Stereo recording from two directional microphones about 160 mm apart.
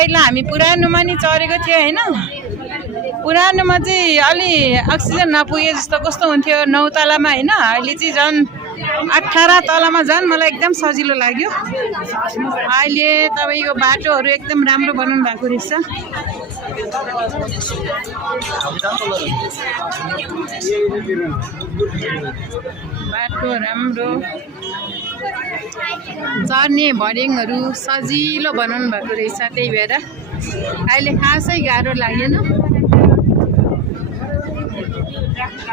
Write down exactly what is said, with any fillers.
पहिला हामी पुरानोमा नि चढेको थियो हैन पुरानोमा चाहिँ अलि अक्सिजन नपुगे जस्तो कस्तो हुन्थ्यो नौ तलामा हैन अहिले चाहिँ झन् अठारह तलामा झन् मलाई एकदम सजिलो लाग्यो अहिले तपाईको बाटोहरु एकदम राम्रो बनाउनु भएको रहेछ बाटो राम्रो चढ्ने भरिङहरु सजिलो बनाउनु भएको रहेछ त्यही भएर अहिले खासै गाह्रो लागेन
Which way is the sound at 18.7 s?
15° right (ahead or behind).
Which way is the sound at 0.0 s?
20° right (ahead or behind).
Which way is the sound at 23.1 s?
30° right (ahead or behind).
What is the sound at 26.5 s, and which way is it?
Speech, 25° right (ahead or behind).